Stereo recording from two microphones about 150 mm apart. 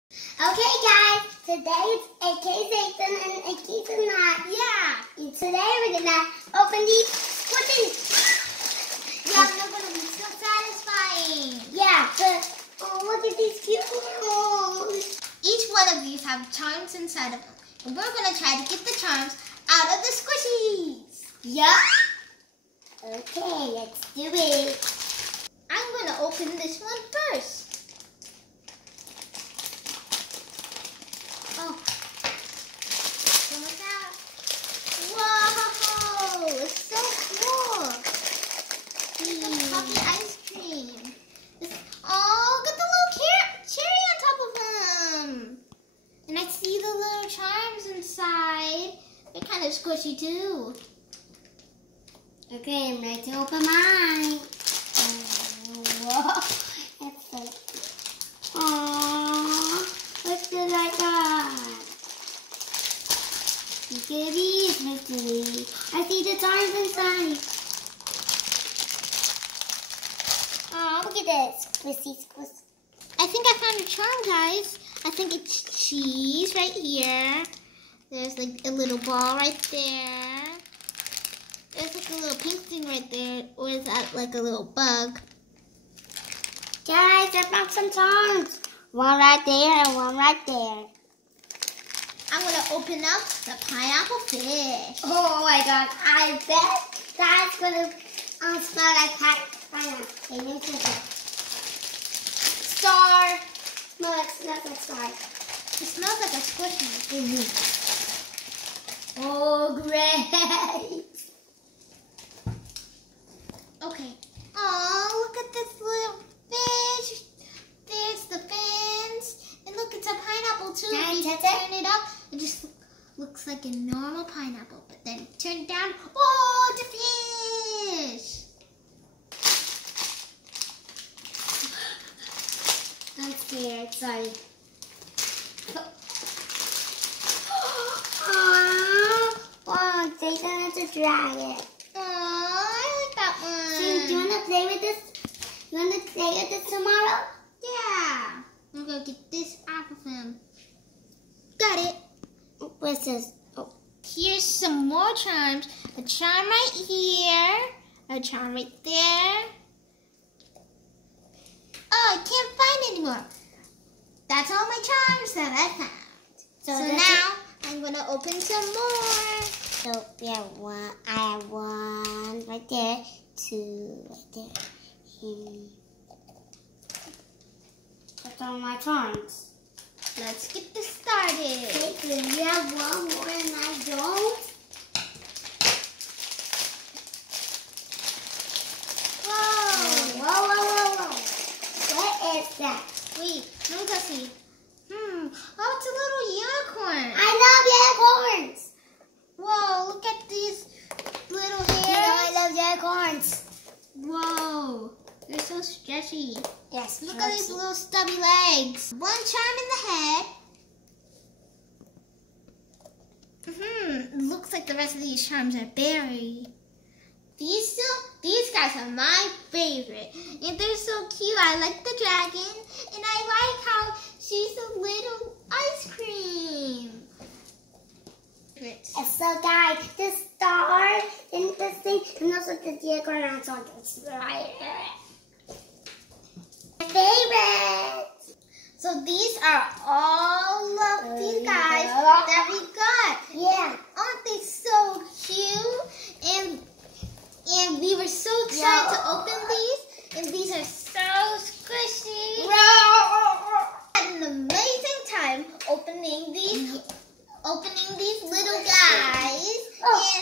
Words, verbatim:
Okay guys, today it's A K's Ethan and A K's and I. Yeah. Today we're gonna open these squishies. Yeah, they're gonna be so satisfying. Yeah, but oh, look at these cute animals. Each one of these have charms inside of them, and we're gonna try to get the charms out of the squishies. Yeah. Okay, let's do it. I'm gonna open this one first. Oh, look out. Whoa, it's so cool. It's like puppy ice cream. It's, oh, look at the little cherry on top of them. And I see the little charms inside. They're kind of squishy too. Okay, I'm ready to open mine. Whoa, that's so cute. Aww, what's good like that? Look at these, Mister I see the charms inside. Aw, look at this. Squishy, squishy. I think I found a charm, guys. I think it's cheese right here. There's like a little ball right there. There's like a little pink thing right there. Or is that like a little bug? Guys, I found some charms. One right there and one right there. I'm going to open up the pineapple fish. Oh my god, I bet that's going to um, smell like pineapple. Star. No, it smells like star. It smells like a squishy. Mm-hmm. Oh, great. Okay. Oh, look at this little fish. There's the fins. And look, it's a pineapple too. Can you turn it up? It just looks like a normal pineapple. But then turn it down. Oh, it's a fish. I'm scared. Sorry. Aww. Wow, Jason has a dragon. Aww, I like that one. So, do you want to play with this? You want to play with this tomorrow? Yeah. I'm going to get this off of him. Got it. What's this? Oh. Here's some more charms. A charm right here. A charm right there. Oh, I can't find anymore. That's all my charms that I found. So, so now, it? I'm going to open some more. So, we have one. I have one right there. Two right there. And that's all my charms. Let's get this started. Okay, so you have one more and I don't. Whoa! Whoa, whoa, whoa, whoa. What is that? Wait, let me see. Hmm. Oh, it's a little unicorn. I love unicorns. Whoa, look at these little hairs. You know I love unicorns. Whoa. They're so stretchy. Yes, look stretchy. At these little stubby legs. One charm in the head. Mm-hmm. It looks like the rest of these charms are buried. These still, these guys are my favorite. And they're so cute. I like the dragon. And I like how she's a little ice cream. And so guys, the star and this thing, and also the unicorn on top of right here. My favorite. So these are all of these guys that we got. Yeah. Aren't they so cute? And and we were so excited yeah. to open these. And these are so squishy. I had an amazing time opening these opening these little guys. Oh. And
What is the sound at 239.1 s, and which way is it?
Child singing, 5° right (ahead or behind).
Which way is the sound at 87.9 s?
30° left (ahead or behind).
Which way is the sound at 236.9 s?
10° left (ahead or behind).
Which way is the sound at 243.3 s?
15° left (ahead or behind).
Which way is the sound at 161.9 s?
20° left (ahead or behind).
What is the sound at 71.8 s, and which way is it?
Child singing, 25° left (ahead or behind).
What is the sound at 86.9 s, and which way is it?
Child singing, 90° left.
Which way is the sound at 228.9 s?
20° left (ahead or behind).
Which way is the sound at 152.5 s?
10° left (ahead or behind).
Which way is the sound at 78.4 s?
25° left (ahead or behind).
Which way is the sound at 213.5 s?
55° left (ahead or behind).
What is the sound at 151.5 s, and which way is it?
A child's voice, 20° right (ahead or behind).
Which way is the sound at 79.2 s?
25° left (ahead or behind).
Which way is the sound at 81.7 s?
30° left (ahead or behind).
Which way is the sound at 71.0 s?
30° left (ahead or behind).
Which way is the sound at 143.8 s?
25° left (ahead or behind).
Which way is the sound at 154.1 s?
25° left (ahead or behind).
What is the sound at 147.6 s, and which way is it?
Babbling, 5° left (ahead or behind).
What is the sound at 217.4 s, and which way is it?
A child's voice, 10° right (ahead or behind).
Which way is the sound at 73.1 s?
30° left (ahead or behind).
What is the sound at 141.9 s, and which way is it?
Babbling, centre (ahead or behind).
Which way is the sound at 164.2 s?
15° left (ahead or behind).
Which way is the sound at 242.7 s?
5° right (ahead or behind).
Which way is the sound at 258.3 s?
Centre (ahead or behind).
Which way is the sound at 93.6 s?
Centre (ahead or behind).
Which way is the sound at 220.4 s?
5° left (ahead or behind).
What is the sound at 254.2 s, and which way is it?
Hands, centre (ahead or behind).